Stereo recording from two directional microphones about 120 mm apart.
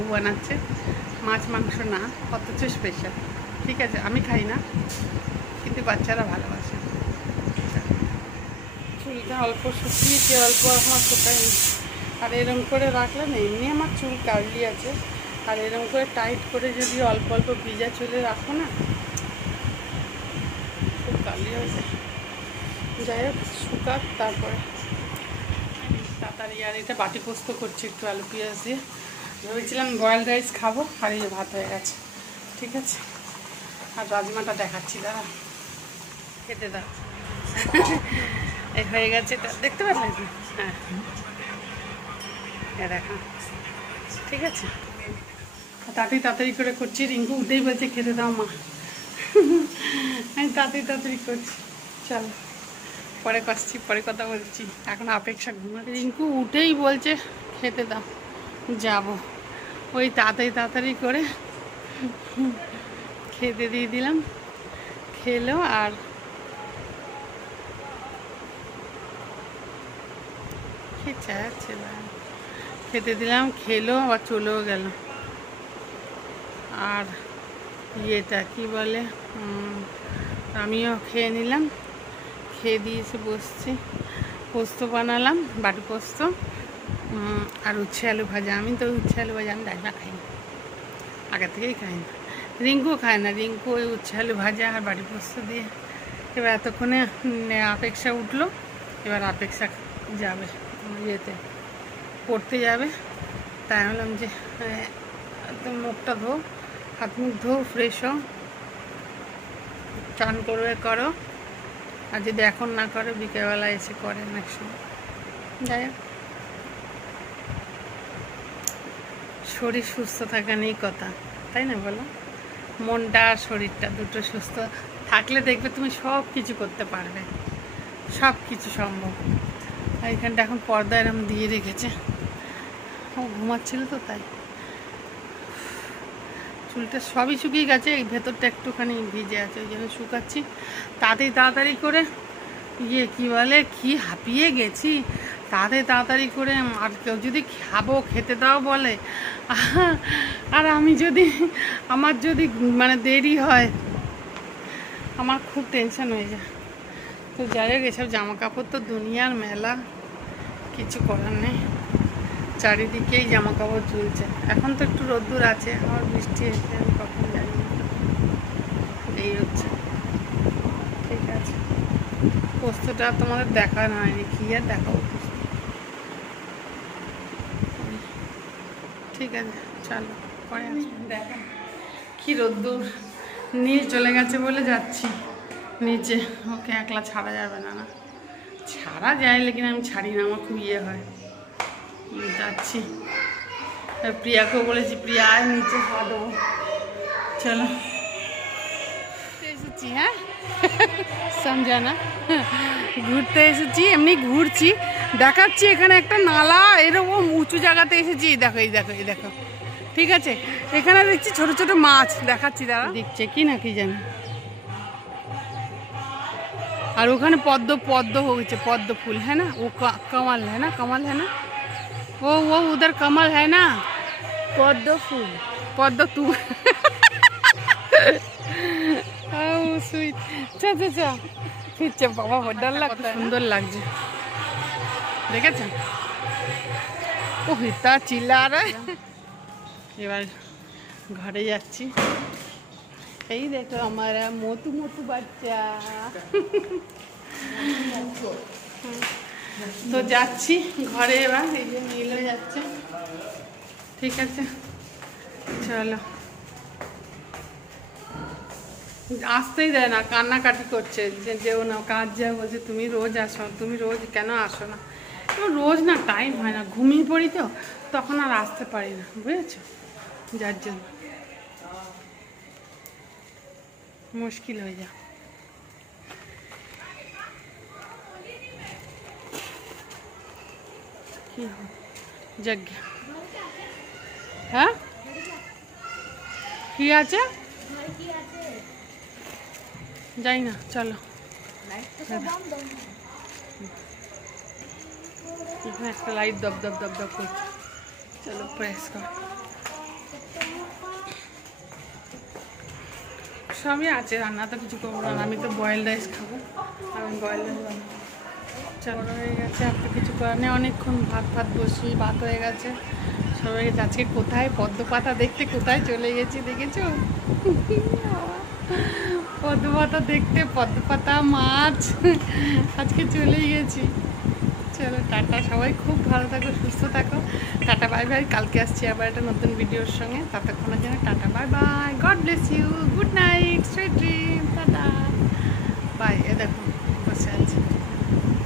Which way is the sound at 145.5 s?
10° left (ahead or behind).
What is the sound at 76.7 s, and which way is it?
Speech, 15° left (ahead or behind).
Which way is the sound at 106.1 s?
10° left (ahead or behind).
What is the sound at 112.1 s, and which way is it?
Speech, 10° left (ahead or behind).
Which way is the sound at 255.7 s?
5° left (ahead or behind).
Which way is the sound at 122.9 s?
10° left (ahead or behind).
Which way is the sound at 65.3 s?
10° left (ahead or behind).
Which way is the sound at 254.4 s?
5° right (ahead or behind).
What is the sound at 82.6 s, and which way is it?
Speech, centre (ahead or behind).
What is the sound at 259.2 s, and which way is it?
A woman's voice, centre (ahead or behind).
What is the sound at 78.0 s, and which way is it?
Speech, 15° left (ahead or behind).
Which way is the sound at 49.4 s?
5° left (ahead or behind).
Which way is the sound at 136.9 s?
5° left (ahead or behind).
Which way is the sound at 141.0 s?
10° left (ahead or behind).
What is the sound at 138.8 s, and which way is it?
Speech, 20° left (ahead or behind).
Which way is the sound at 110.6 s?
15° left (ahead or behind).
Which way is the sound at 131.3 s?
40° left (ahead or behind).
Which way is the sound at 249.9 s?
Centre (ahead or behind).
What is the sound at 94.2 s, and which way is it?
Speech, 10° left (ahead or behind).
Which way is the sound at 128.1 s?
15° left (ahead or behind).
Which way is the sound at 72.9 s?
5° left (ahead or behind).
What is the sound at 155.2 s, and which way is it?
Speech, 15° left (ahead or behind).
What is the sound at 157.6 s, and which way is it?
Speech, 20° left (ahead or behind).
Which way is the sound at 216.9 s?
Centre (ahead or behind).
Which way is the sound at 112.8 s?
15° left (ahead or behind).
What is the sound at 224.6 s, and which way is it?
Speech, 90° right.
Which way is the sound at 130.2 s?
10° left (ahead or behind).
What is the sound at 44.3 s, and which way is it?
Speech, 20° left (ahead or behind).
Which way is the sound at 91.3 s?
15° left (ahead or behind).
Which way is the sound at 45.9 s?
15° left (ahead or behind).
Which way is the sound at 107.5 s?
10° left (ahead or behind).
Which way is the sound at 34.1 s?
5° left (ahead or behind).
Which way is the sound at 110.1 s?
5° left (ahead or behind).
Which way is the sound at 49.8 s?
Centre (ahead or behind).